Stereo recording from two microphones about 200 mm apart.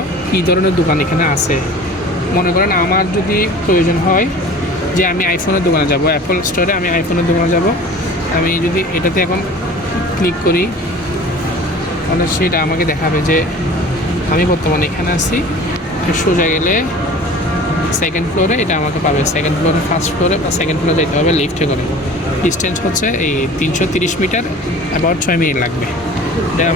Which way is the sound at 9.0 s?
45° left (ahead or behind).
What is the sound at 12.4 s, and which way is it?
Speech, 45° left (ahead or behind).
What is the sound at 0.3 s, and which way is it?
Speech, 45° left (ahead or behind).